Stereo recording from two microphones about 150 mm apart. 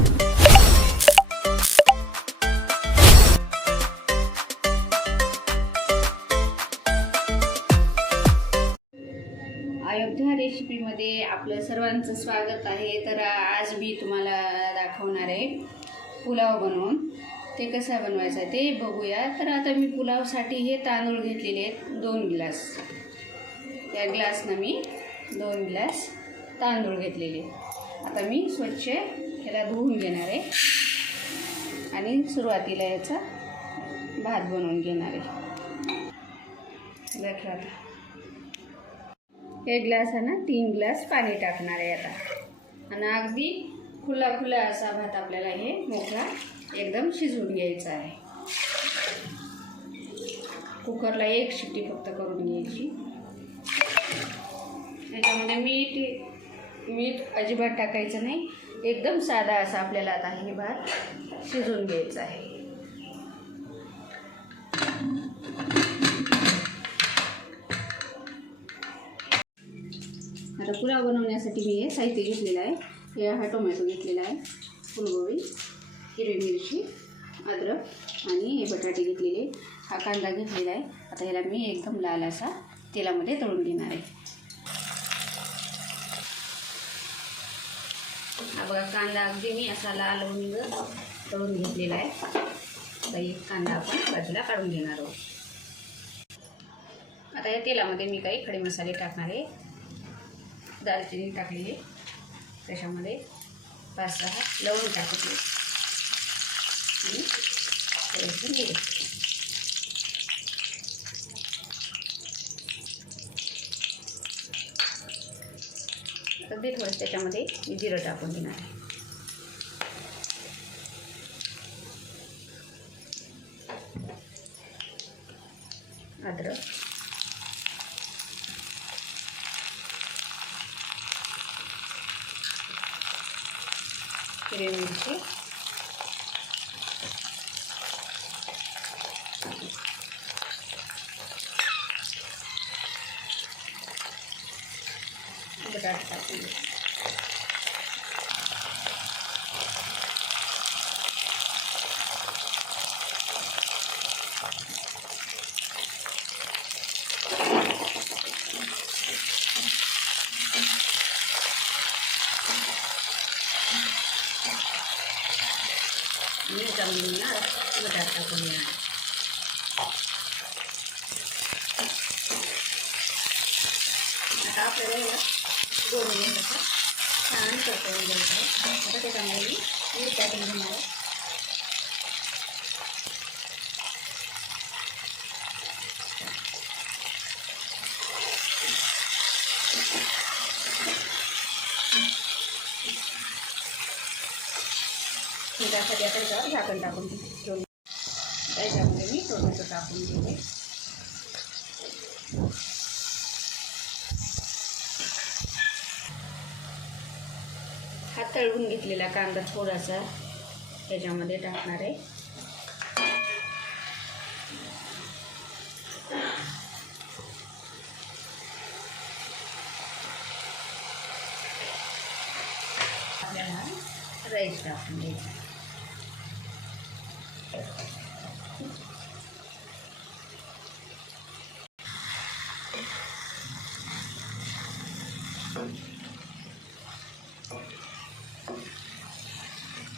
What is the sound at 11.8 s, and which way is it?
A woman's voice, 85° right.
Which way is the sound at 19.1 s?
80° right.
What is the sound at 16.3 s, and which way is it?
Speech, 90° right.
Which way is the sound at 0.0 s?
Centre (ahead or behind).